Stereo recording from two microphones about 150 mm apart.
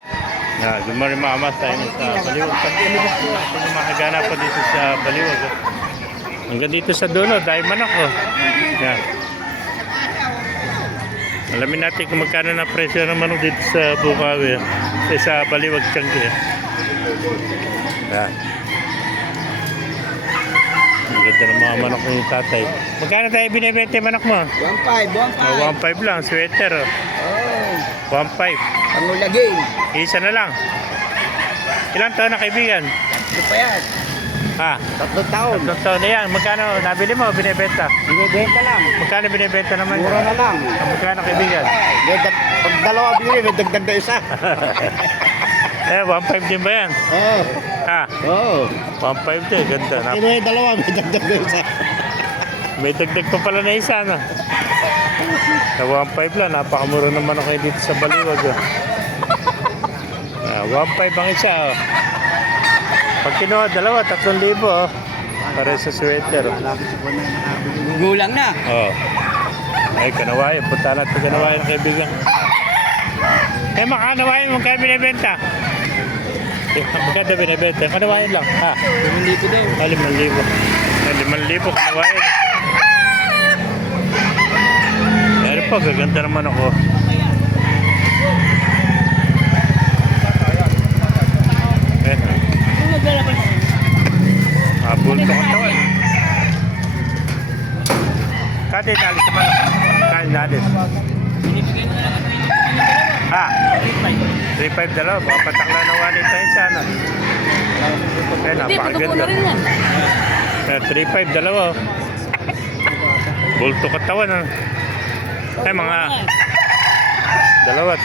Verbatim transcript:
Yeah, good morning mga amas, tayo sa Baliwag. Pag-ilibig po natin yung makagana po dito sa Baliwag. Hanggang dito sa dulo, dahil manok oh. Yeah. Alamin natin kung magkano na presyo ng manok dito sa Bukawi, eh, sa Baliwag Tiangge. Yeah. Ang ganda ng mga manok ng tatay. Magkano tayo binibente manok mo? one five, one five. Oh, one five lang, sweater oh. Oh. one five. Pangulagin. Isa na lang. Ilang taon na kaibigan? Tatlo pa yan. Ha? Tatlong taon. Tatlong taon na yan. Magkano nabili mo? Binibenta? Binibenta lang. Magkano binibenta naman? Mura na lang. Magkano kaibigan? Pag dalawa binili, may dagdag na isa. Eh, one five din ba yan? Oo. Oh. Ha? Oo. Oh. one five din. Ganda. Eh, may dalawa, may dagdag na isa. May dagdag pa pala na isa, no? Sa one five lang. Napakamura naman ako dito sa Baliwag. Oh. Uh, one five ang isa. Oh. Pag kinuha, dalawa, tatlong libo. Oh. Para sa sweater. Oh. Gulang na. Oh. Ay, Kanawayan. Punta natin Kanawayan, kaibigan. Eh, makanawayan mong kaya binibenta. Eh, magkanda binibenta. Kanawayan lang. Ha? limang libo din. Oh, limang libo. limang libo, Kanawayan. Pero po, gaganda naman ako. Eh, mabulto ko tawan. Kati, nalis naman. Kati, nalis. Ha? three five dalawa. Baka patakla ng wallet tayo sana. Eh, napakaganda. three five dalawa. Bulto katawan ha. Eh, mga dalawa.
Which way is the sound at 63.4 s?
20° left (ahead or behind).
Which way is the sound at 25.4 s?
35° left (ahead or behind).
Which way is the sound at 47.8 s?
45° left (ahead or behind).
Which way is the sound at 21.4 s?
50° left (ahead or behind).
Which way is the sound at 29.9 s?
15° left (ahead or behind).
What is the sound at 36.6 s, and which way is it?
Speech, 15° left (ahead or behind).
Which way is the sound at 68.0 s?
40° left (ahead or behind).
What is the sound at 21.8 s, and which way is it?
Speech, 30° left (ahead or behind).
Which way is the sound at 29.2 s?
30° left (ahead or behind).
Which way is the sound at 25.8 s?
15° left (ahead or behind).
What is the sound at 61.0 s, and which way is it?
Speech, 35° left (ahead or behind).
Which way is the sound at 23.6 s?
60° left (ahead or behind).